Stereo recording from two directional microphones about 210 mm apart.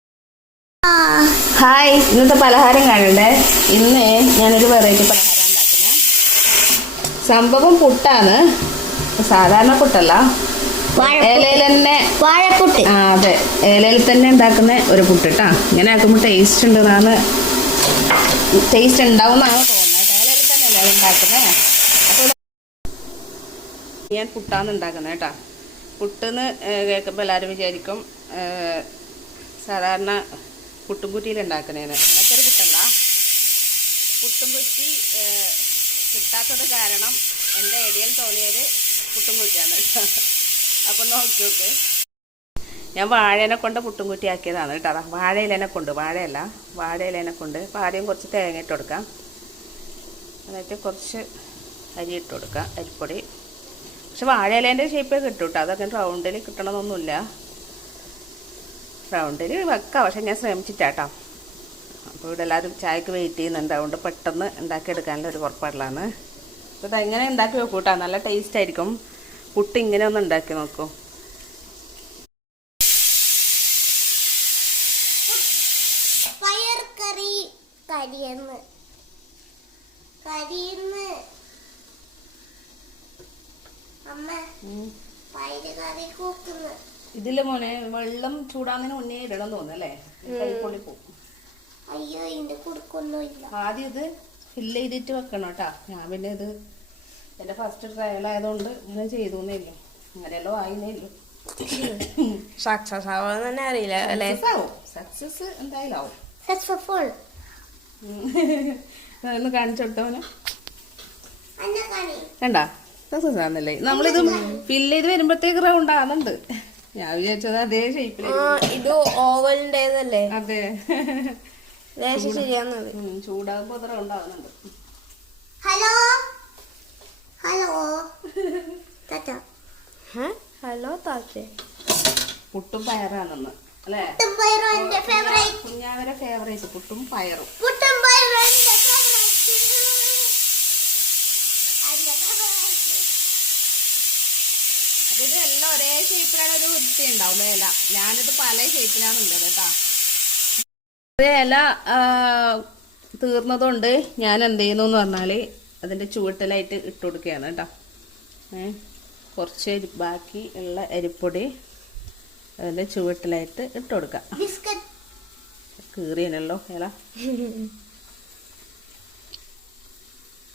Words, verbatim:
Hi, ഇന്നത്തെ പലഹാരം കാണണ്ടേ. ഇന്ന് ഞാനൊരു വെറൈറ്റി പലഹാരം ഉണ്ടാക്കുന്നത്. സംഭവം പുട്ടാണ്, സാധാരണ പുട്ടല്ല, ഇലയിൽ തന്നെ വാഴപ്പുട്ട്. ആ അതെ, ഇലയിൽ തന്നെ ഉണ്ടാക്കുന്ന ഒരു പുട്ടിട്ടാ. ഇങ്ങനെ ആക്കുമ്പോൾ ടേസ്റ്റ് ഉണ്ടെന്നാണ് ടേസ്റ്റ് ഉണ്ടാവുമെന്നാണ് തോന്നുന്നത്. ഇലയിൽ തന്നെയല്ലേ ഉണ്ടാക്കുന്നത്. അപ്പോൾ ഞാൻ പുട്ടാണ് ഉണ്ടാക്കുന്നത് കേട്ടോ. പുട്ടെന്ന് കേൾക്കുമ്പോൾ എല്ലാവരും വിചാരിക്കും സാധാരണ പുട്ടുംകുറ്റിയിൽ ഉണ്ടാക്കുന്നതിന്. അങ്ങനത്തെ ഒരു പുട്ടല്ല. പുട്ടുംകുറ്റി കിട്ടാത്തത് കാരണം എൻ്റെ ഐഡിയയിൽ തോന്നിയത് പുട്ടുംകുറ്റിയാണ്. അപ്പം നോക്കി നോക്ക്, ഞാൻ വാഴേനെ കൊണ്ട് പുട്ടുംകുറ്റി ആക്കിയതാണ് കേട്ടോ. അതാ വാഴയിലേനെ കൊണ്ട്, വാഴയല്ല വാഴയിലേനെ കൊണ്ട്. അപ്പോൾ ആദ്യം കുറച്ച് തേങ്ങ ഇട്ട് കൊടുക്കാം, എന്നിട്ട് കുറച്ച് അരി ഇട്ട് കൊടുക്കാം, അരിപ്പൊടി. പക്ഷെ വാഴയിലേൻ്റെ ഷേപ്പേ കിട്ടും കേട്ടോ. അതൊക്കെ റൗണ്ടിൽ കിട്ടണമെന്നൊന്നുമില്ല. റൗണ്ടിൽ വെക്കാം, പക്ഷെ ഞാൻ ശ്രമിച്ചിട്ടാട്ടോ. അപ്പോൾ ഇവിടെ എല്ലാവരും ചായക്ക് വെയിറ്റ് ചെയ്യുന്നുണ്ട്, അതുകൊണ്ട് പെട്ടെന്ന് ഉണ്ടാക്കിയെടുക്കാനുള്ള ഒരു പുറപ്പാടിലാണ്. അപ്പോൾ ഇതെങ്ങനെ ഉണ്ടാക്കി വെക്കും കേട്ടോ, നല്ല ടേസ്റ്റ് ആയിരിക്കും. പുട്ട് ഇങ്ങനെ ഒന്ന് ഉണ്ടാക്കി നോക്കൂ. പയർക്കറി കരിയെന്ന് കരിയെന്ന് അമ്മ പയറുകറി കൂക്കുന്നു. ഇതില് മോനെ വെള്ളം ചൂടാകുന്നതിന് മുന്നേ ഇടണം തോന്നല്ലേ, കൈപ്പൊള്ളി പോകും. അയ്യോ, ഇതിന്റെ കുടുക്കൊന്നുമില്ല. ആദ്യം ഇത് ഫില്ല് ചെയ്തിട്ട് വെക്കണം കേട്ടാ. ഞാൻ പിന്നെ ഇത് എന്റെ ഫസ്റ്റ് ട്രയൽ ആയതുകൊണ്ട് ഇങ്ങനെ ചെയ്തോന്നേ ഇല്ലു, അങ്ങനെയല്ലോ ആയിന്നേ ഇല്ലു. സക്സസ് ആവാന്ന് തന്നെ അറിയില്ല അല്ലേ. സക്സസ് എന്തായാലും ആവും. സക്സസ്ഫുൾ ഒന്ന് കാണിച്ചു കൊടുത്തവന് കണ്ടാ. സക്സസ് ആവുന്നില്ലേ. നമ്മളിത് ഫില്ല് ചെയ്ത് വരുമ്പോഴത്തേക്ക് റൗണ്ട് ആവുന്നുണ്ട്. ഞാൻ വിചാരിച്ചത് അതേ ഷേപ്പിൽ. ഇത് ഓവലിന്റേതല്ലേ? അതെ, ശരിയാന്നത്. ചൂടാകുമ്പോ അത് റൗണ്ട് ആവുന്നുണ്ട്. ഹലോ ഹലോ താത്ത, ഹലോ താത്ത. പുട്ടും പയറാണെന്ന് അല്ലേ? കുഞ്ഞാവരെ ഫേവറേറ്റ് പുട്ടും പയറും. അപ്പൊ ഇത് എല്ലാം ഒരേ ഷേപ്പിലാണ് ഒരു വൃത്തി ഉണ്ടാവും ഇല. ഞാനിത് പല ഷേപ്പിലാണുള്ളത് കേട്ടാ. ഇല തീർന്നതുകൊണ്ട് ഞാൻ എന്ത് ചെയ്യുന്നു എന്ന് പറഞ്ഞാല് അതിന്റെ ചുവട്ടിലായിട്ട് ഇട്ട് കൊടുക്കുകയാണ് കേട്ടോ. ഏഹ് കുറച്ച് ബാക്കി ഉള്ള അരിപ്പൊടി അതിന്റെ ചുവട്ടിലായിട്ട് ഇട്ട് കൊടുക്കാം. കീറിയനല്ലോ ഇല.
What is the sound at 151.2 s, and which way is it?
A woman's voice, 45° left (ahead or behind).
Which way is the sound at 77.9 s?
20° right (ahead or behind).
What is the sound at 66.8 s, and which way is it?
Speech, 15° left (ahead or behind).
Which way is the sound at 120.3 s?
35° left (ahead or behind).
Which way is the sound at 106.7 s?
20° right (ahead or behind).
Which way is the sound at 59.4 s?
5° right (ahead or behind).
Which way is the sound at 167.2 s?
30° right (ahead or behind).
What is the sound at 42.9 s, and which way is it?
Speech, centre (ahead or behind).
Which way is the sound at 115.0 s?
35° left (ahead or behind).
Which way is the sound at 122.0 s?
15° right (ahead or behind).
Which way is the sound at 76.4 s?
30° right (ahead or behind).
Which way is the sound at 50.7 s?
5° right (ahead or behind).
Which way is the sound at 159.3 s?
40° left (ahead or behind).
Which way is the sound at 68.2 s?
5° left (ahead or behind).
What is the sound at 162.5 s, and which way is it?
Speech, 35° left (ahead or behind).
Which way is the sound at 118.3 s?
20° right (ahead or behind).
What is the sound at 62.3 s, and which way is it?
Speech, centre (ahead or behind).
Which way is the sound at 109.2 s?
40° left (ahead or behind).